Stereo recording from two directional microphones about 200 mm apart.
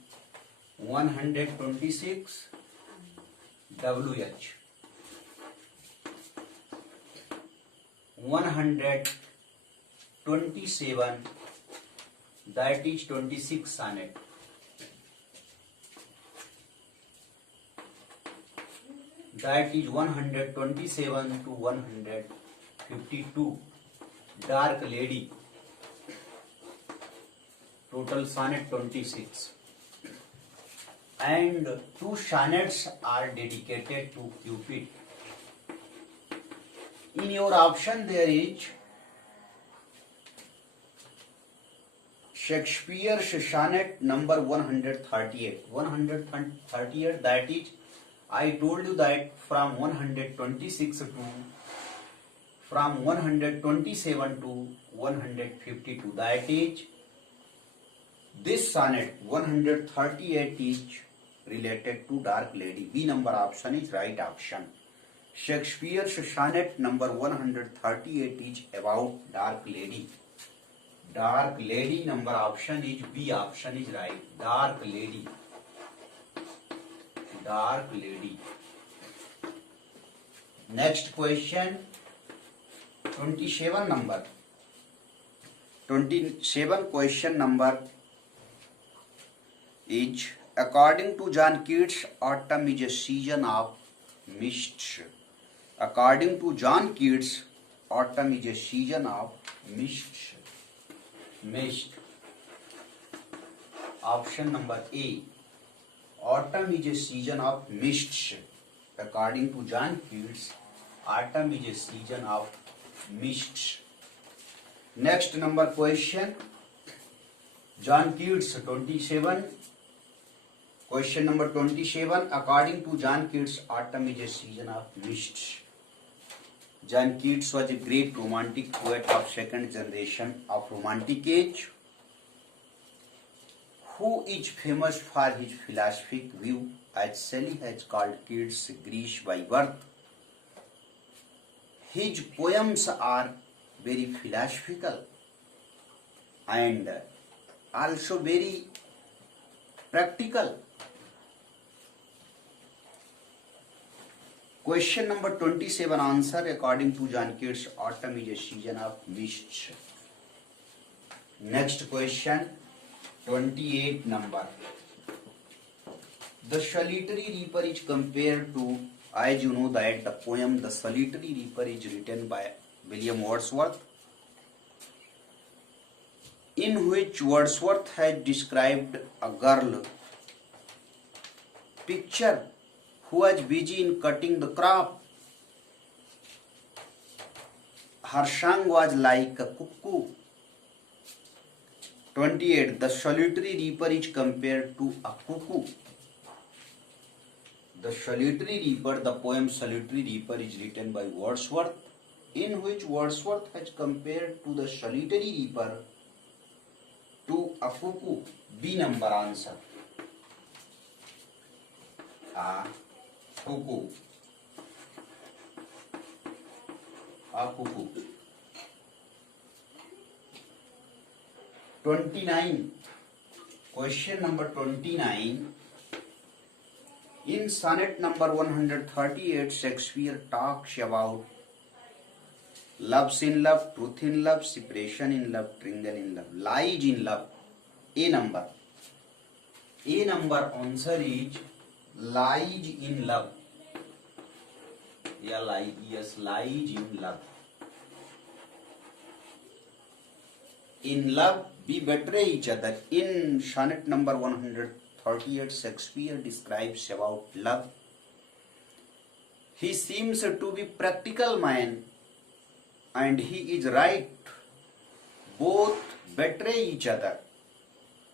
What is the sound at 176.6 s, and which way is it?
Speech, centre (ahead or behind).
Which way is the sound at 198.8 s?
20° right (ahead or behind).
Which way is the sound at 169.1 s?
5° right (ahead or behind).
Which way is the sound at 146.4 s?
15° right (ahead or behind).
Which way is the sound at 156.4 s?
Centre (ahead or behind).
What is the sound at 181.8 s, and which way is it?
Speech, centre (ahead or behind).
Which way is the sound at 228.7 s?
10° right (ahead or behind).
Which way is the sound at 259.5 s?
Centre (ahead or behind).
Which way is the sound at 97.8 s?
15° right (ahead or behind).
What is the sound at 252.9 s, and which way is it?
Speech, centre (ahead or behind).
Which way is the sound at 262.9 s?
5° right (ahead or behind).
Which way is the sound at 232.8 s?
5° right (ahead or behind).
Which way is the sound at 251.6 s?
25° right (ahead or behind).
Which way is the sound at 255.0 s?
20° right (ahead or behind).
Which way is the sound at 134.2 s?
15° right (ahead or behind).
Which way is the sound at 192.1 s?
Centre (ahead or behind).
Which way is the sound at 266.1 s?
5° right (ahead or behind).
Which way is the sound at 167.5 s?
25° right (ahead or behind).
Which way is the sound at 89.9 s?
Centre (ahead or behind).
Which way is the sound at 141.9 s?
15° right (ahead or behind).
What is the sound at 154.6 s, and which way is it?
Speech, 5° left (ahead or behind).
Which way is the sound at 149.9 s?
10° right (ahead or behind).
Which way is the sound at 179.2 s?
Centre (ahead or behind).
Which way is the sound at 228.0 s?
20° right (ahead or behind).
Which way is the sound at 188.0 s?
Centre (ahead or behind).